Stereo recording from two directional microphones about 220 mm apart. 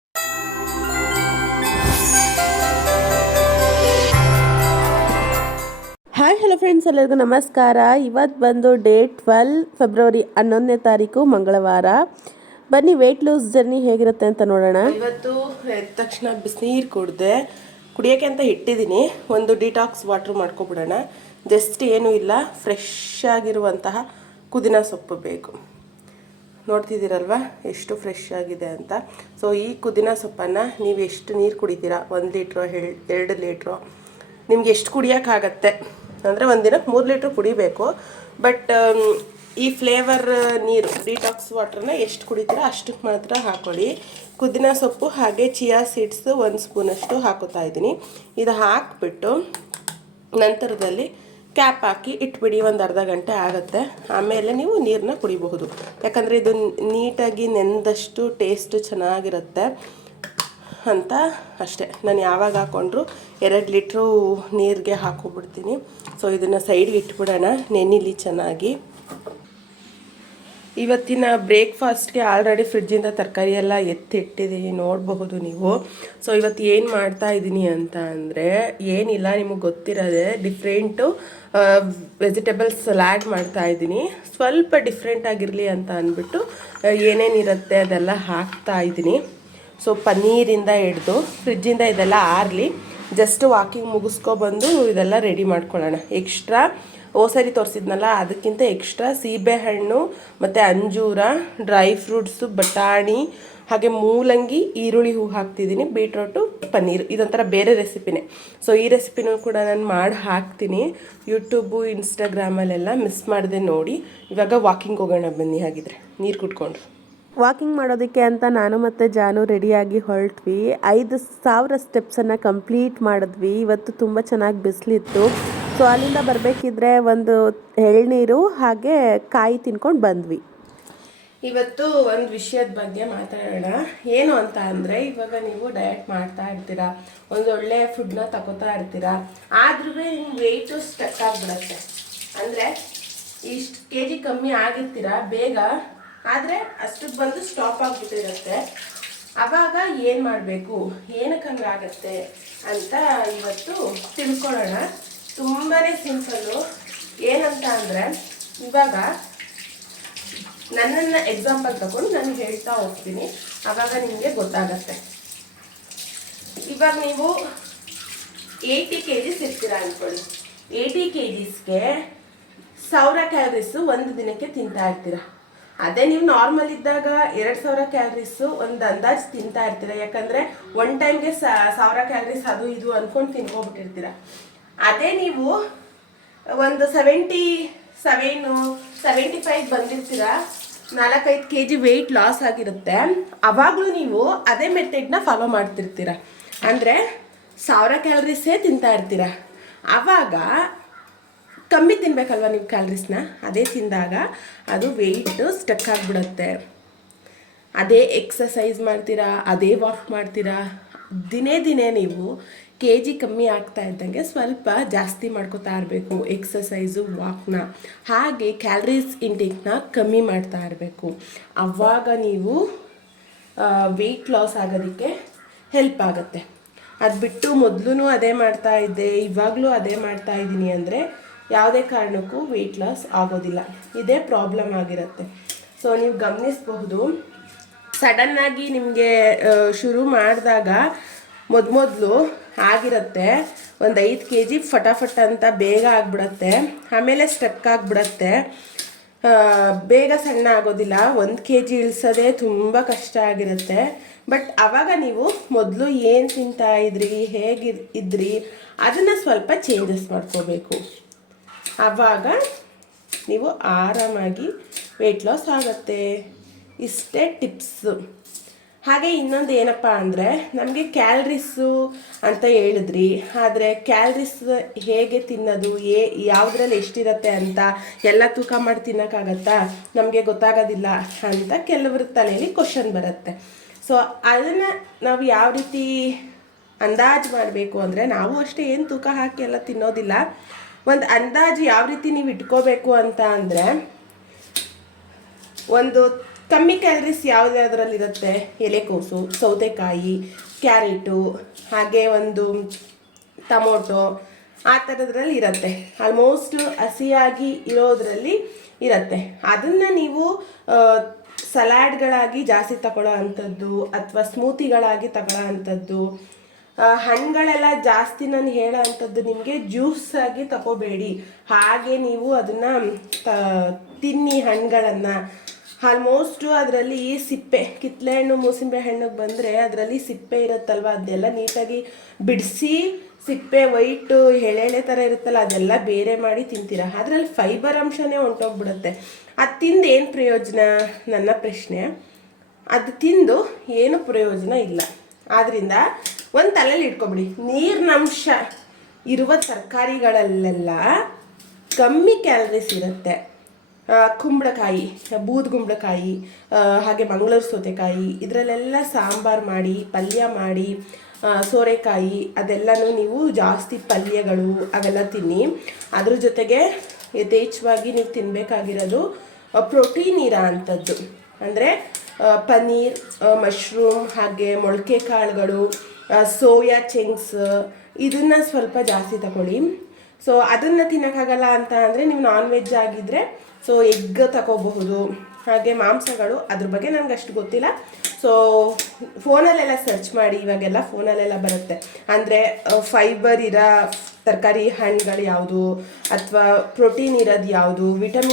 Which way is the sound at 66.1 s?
25° right (ahead or behind).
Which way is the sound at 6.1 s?
30° right (ahead or behind).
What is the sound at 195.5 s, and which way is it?
A woman's voice, 15° left (ahead or behind).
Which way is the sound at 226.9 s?
50° left (ahead or behind).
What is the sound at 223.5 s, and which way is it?
A woman's voice, 50° left (ahead or behind).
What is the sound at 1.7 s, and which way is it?
Music, centre (ahead or behind).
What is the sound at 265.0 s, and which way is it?
Speech, 55° left (ahead or behind).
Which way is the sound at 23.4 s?
20° right (ahead or behind).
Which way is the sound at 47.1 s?
35° right (ahead or behind).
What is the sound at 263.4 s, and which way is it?
Speech, 55° left (ahead or behind).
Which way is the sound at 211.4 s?
50° left (ahead or behind).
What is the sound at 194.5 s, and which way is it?
Speech, 40° right (ahead or behind).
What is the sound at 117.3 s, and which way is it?
A woman's voice, 15° right (ahead or behind).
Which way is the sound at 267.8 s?
55° left (ahead or behind).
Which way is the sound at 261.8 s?
55° left (ahead or behind).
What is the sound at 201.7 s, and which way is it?
A woman's voice, 50° left (ahead or behind).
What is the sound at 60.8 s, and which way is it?
A woman's voice, 25° right (ahead or behind).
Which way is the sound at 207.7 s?
55° left (ahead or behind).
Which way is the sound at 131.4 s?
55° left (ahead or behind).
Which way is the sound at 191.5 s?
50° left (ahead or behind).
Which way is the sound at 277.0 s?
55° left (ahead or behind).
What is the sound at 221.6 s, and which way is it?
Speech, 55° left (ahead or behind).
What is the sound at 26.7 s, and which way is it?
Speech, 15° right (ahead or behind).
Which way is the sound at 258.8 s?
55° left (ahead or behind).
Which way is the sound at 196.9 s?
50° left (ahead or behind).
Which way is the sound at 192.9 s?
30° left (ahead or behind).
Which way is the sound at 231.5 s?
50° left (ahead or behind).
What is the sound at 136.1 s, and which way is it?
A woman's voice, 50° left (ahead or behind).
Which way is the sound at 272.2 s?
55° left (ahead or behind).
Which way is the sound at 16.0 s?
30° right (ahead or behind).